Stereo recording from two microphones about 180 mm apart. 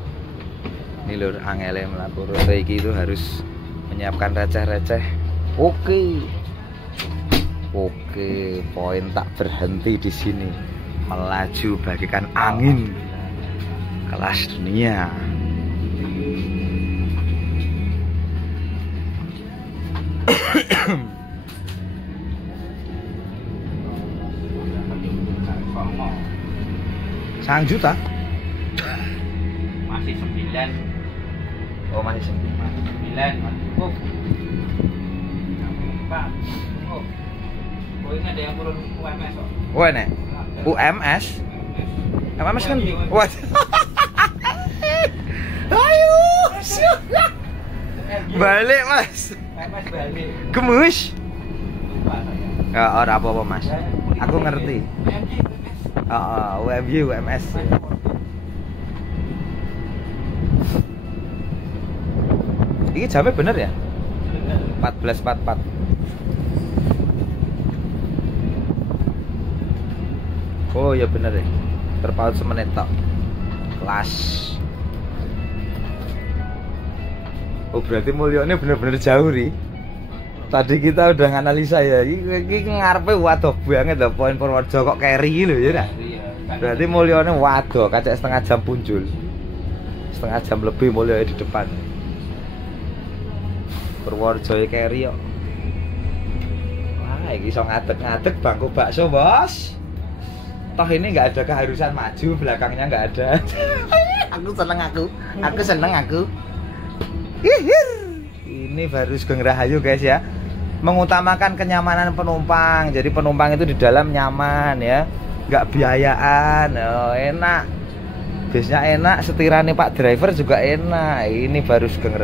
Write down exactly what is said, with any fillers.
Ini lur angele mlaku rute iki itu harus menyiapkan receh-receh. Oke. Oke, poin tak berhenti di sini. Melaju bagaikan angin. Kelas dunia. Sang juta. Masih sembilan. Oh masih sembilan. Masih sembilan. Oh. Empat. Oh. Oh ini ada yang turun U M S. Oh ini. U M S. U M S kan. What? Ayo. Balik mas. Mas balik. Gemus. Ya ora apa-apa mas. Aku ngerti. Heeh, U M Y U M S. Ini jamnya bener ya? empat belas empat puluh empat. Oh ya bener ya. Terpaut semenit tok. Kelas. Oh berarti mulyane bener-bener jauh ri. Tadi kita udah nganalisa ya. Iki ngarepe waduh banget lho poin Purworejo kok carry lho ya. Berarti mulyane waduh kacek setengah jam punjul. Setengah jam lebih mulyane di depan. Purworejo carry kok. Wah, iki iso ngadeg-ngadeg bangku bakso, Bos. Toh ini nggak ada keharusan maju, belakangnya nggak ada. Aku seneng aku. Aku seneng aku. Hihir. Ini baru Sugeng Rahayu guys ya. Mengutamakan kenyamanan penumpang. Jadi penumpang itu di dalam nyaman ya. Nggak biayaan. Oh, enak. Bisnya enak, setirannya Pak driver juga enak. Ini baru Sugeng Rahayu.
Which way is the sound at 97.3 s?
35° left (ahead or behind).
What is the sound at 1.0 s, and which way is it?
Speech, centre (ahead or behind).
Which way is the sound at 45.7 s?
25° right (ahead or behind).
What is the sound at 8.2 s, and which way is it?
Speech, 30° right (ahead or behind).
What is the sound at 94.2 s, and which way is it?
Speech, 35° left (ahead or behind).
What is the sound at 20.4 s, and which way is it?
Cough, 10° left (ahead or behind).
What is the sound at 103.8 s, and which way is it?
Wail, 50° left (ahead or behind).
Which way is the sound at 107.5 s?
15° left (ahead or behind).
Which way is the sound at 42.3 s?
15° left (ahead or behind).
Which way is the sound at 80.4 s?
20° right (ahead or behind).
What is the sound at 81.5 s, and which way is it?
Speech, 20° right (ahead or behind).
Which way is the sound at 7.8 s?
15° right (ahead or behind).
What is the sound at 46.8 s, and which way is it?
Speech, 25° right (ahead or behind).